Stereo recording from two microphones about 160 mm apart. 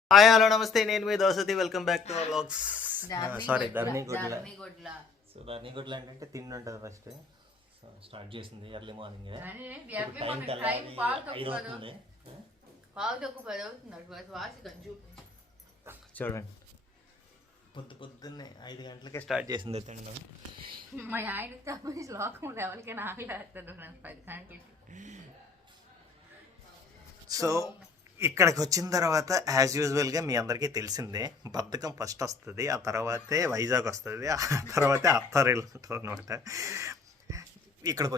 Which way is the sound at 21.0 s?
10° right (ahead or behind).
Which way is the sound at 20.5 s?
35° right (ahead or behind).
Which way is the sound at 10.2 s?
35° right (ahead or behind).